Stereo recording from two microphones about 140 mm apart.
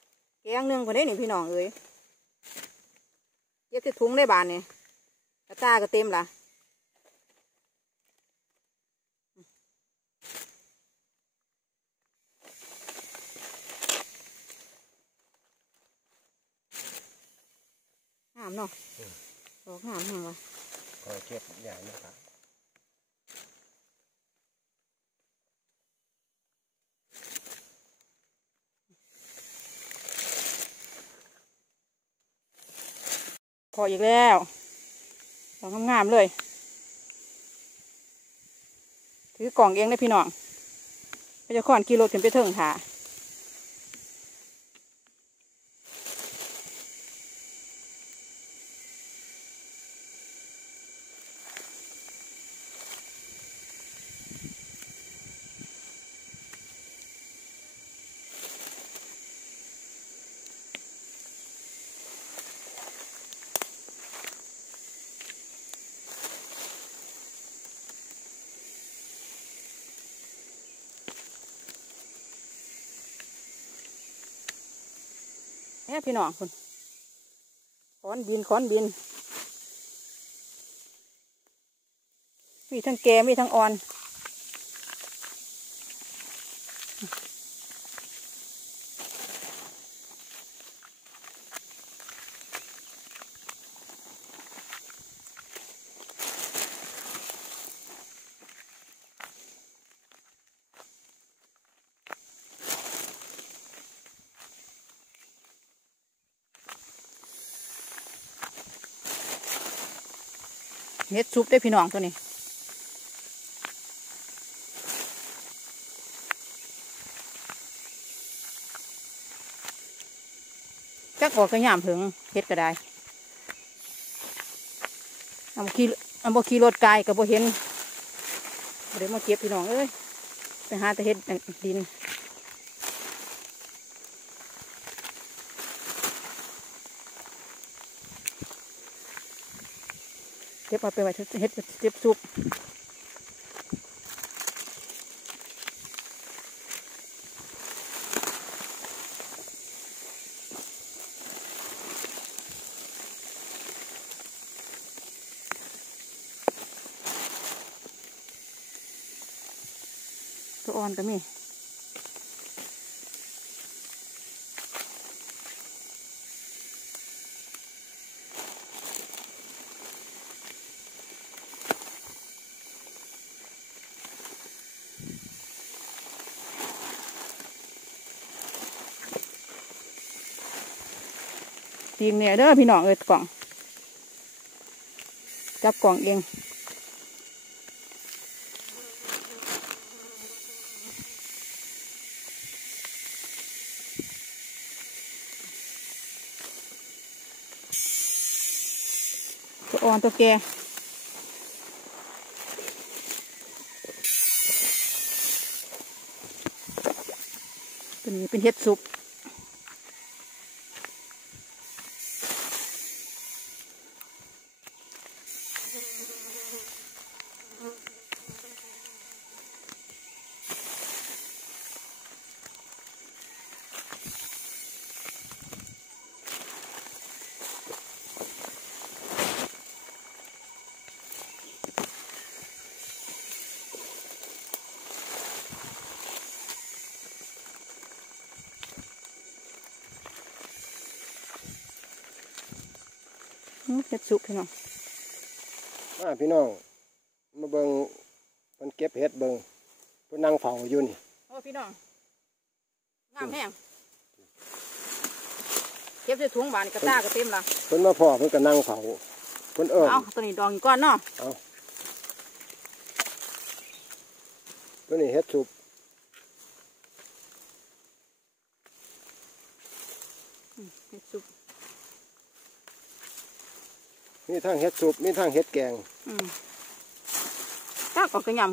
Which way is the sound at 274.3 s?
Centre (ahead or behind).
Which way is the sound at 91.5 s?
5° left (ahead or behind).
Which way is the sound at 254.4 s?
15° left (ahead or behind).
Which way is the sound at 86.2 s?
5° left (ahead or behind).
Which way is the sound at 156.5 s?
10° right (ahead or behind).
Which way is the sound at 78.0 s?
25° right (ahead or behind).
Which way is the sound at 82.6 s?
20° right (ahead or behind).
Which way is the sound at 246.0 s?
5° right (ahead or behind).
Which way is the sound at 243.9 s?
10° left (ahead or behind).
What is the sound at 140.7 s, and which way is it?
Speech, centre (ahead or behind).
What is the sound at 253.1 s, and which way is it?
Speech, 5° right (ahead or behind).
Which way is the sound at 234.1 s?
35° left (ahead or behind).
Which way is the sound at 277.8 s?
15° left (ahead or behind).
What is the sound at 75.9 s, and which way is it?
Speech, 10° right (ahead or behind).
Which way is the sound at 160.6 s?
5° left (ahead or behind).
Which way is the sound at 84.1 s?
Centre (ahead or behind).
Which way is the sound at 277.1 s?
20° left (ahead or behind).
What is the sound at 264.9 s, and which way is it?
Speech, 10° left (ahead or behind).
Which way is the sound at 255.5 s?
10° left (ahead or behind).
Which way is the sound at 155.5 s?
15° right (ahead or behind).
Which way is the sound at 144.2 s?
25° right (ahead or behind).